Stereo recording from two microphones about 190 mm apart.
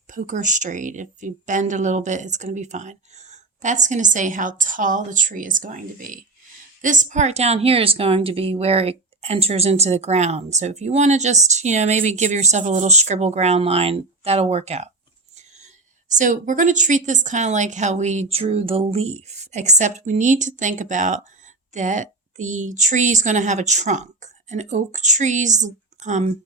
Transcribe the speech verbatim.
poker straight. If you bend a little bit, it's going to be fine. That's going to say how tall the tree is going to be. This part down here is going to be where it enters into the ground. So if you want to just, you know, maybe give yourself a little scribble ground line, that'll work out. So we're going to treat this kind of like how we drew the leaf, except we need to think about that the tree is going to have a trunk. An oak tree's um,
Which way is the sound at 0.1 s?
40° right (ahead or behind).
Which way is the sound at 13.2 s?
35° right (ahead or behind).